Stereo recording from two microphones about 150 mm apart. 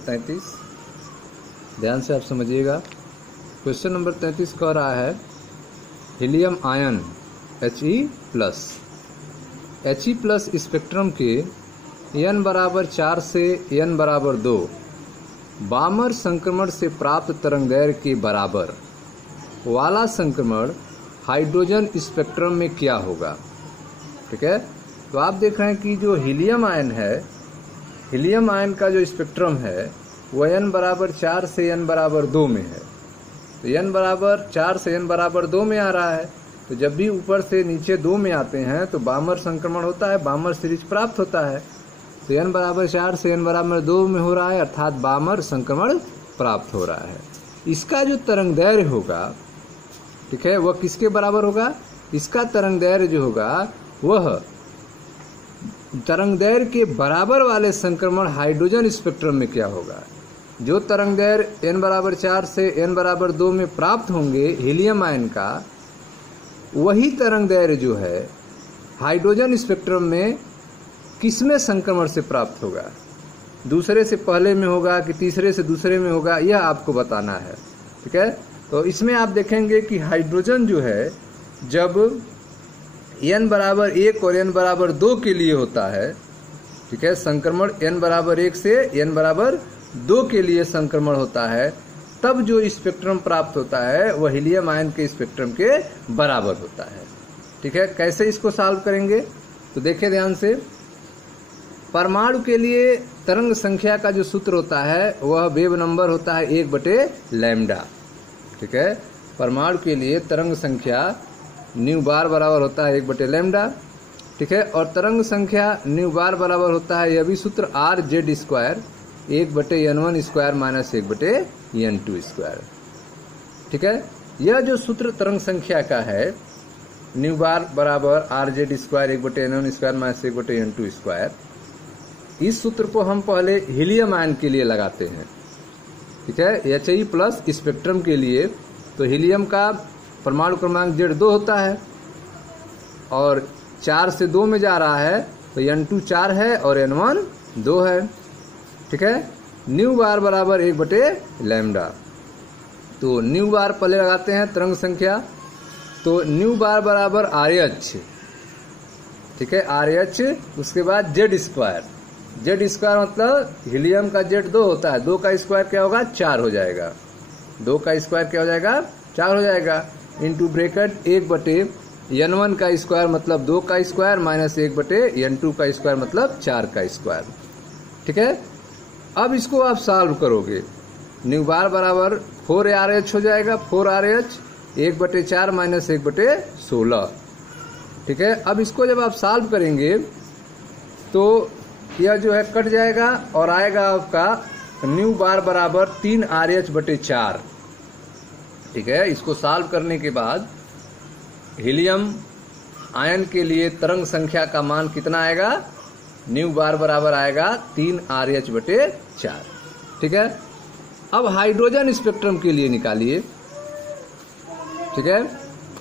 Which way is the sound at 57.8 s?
25° left (ahead or behind).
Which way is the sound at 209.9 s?
30° left (ahead or behind).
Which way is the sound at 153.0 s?
25° left (ahead or behind).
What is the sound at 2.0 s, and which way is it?
Speech, 40° left (ahead or behind).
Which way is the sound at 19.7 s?
30° left (ahead or behind).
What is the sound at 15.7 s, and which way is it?
Speech, 25° left (ahead or behind).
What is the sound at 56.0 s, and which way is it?
A man's voice, 40° left (ahead or behind).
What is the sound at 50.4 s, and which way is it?
A man's voice, 35° left (ahead or behind).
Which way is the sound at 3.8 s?
30° left (ahead or behind).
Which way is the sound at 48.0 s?
40° left (ahead or behind).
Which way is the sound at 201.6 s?
15° left (ahead or behind).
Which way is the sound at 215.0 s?
30° left (ahead or behind).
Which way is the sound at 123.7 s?
30° left (ahead or behind).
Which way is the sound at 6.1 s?
30° left (ahead or behind).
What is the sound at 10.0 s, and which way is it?
Speech, 35° left (ahead or behind).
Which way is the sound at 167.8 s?
15° left (ahead or behind).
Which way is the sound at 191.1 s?
30° left (ahead or behind).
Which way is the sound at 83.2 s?
5° left (ahead or behind).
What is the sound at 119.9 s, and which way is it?
Speech, 25° left (ahead or behind).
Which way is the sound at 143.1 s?
25° left (ahead or behind).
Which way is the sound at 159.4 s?
20° left (ahead or behind).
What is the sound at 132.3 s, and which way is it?
Speech, 20° left (ahead or behind).